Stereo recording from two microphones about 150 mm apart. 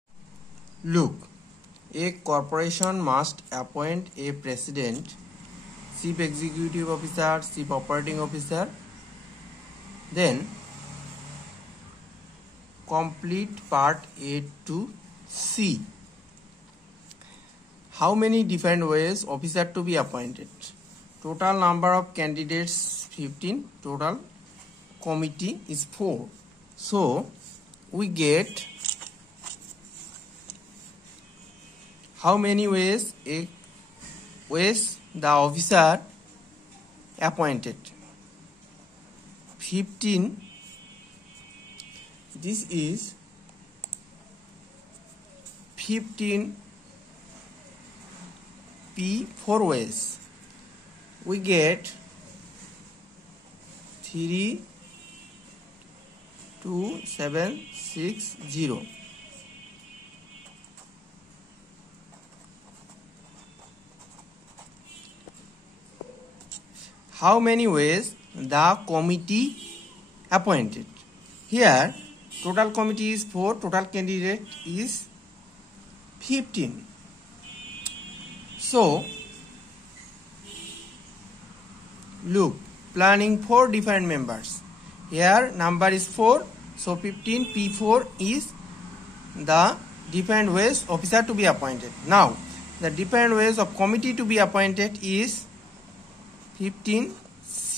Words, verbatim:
Look, a corporation must appoint a president, chief executive officer, chief operating officer, then complete part A to C. How many different ways officer to be appointed? Total number of candidates fifteen, total committee is four. So we get how many ways a ways the officer appointed? fifteen. This is fifteen P four ways. We get three, two, seven, six, zero. How many ways the committee appointed? Here total committee is four, total candidate is fifteen. So look, planning four different members. Here number is four, so fifteen P four is the different ways officer to be appointed. Now the different ways of committee to be appointed is fifteen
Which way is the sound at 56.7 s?
10° right (ahead or behind).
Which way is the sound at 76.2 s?
10° right (ahead or behind).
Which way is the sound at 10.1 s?
10° right (ahead or behind).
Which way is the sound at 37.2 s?
5° right (ahead or behind).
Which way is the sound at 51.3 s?
15° right (ahead or behind).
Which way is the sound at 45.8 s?
5° right (ahead or behind).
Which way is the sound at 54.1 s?
15° right (ahead or behind).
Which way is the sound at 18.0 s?
15° right (ahead or behind).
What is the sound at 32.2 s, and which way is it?
A man's voice, 5° right (ahead or behind).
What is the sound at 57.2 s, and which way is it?
Speech, 20° right (ahead or behind).